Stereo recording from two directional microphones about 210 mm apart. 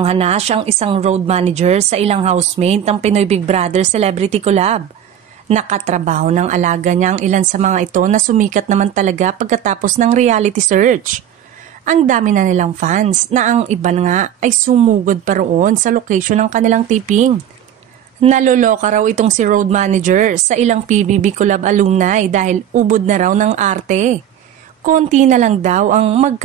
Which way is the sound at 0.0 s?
30° right (ahead or behind).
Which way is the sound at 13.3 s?
35° right (ahead or behind).